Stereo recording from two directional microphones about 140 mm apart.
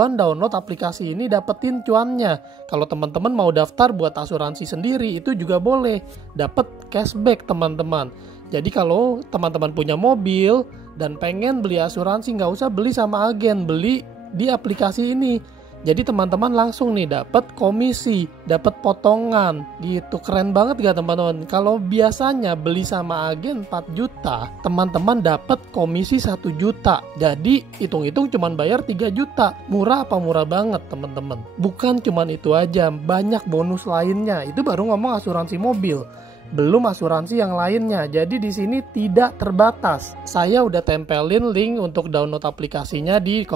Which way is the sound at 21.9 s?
35° right (ahead or behind).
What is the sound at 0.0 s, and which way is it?
Speech, 30° right (ahead or behind).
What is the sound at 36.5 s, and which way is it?
Speech, 25° right (ahead or behind).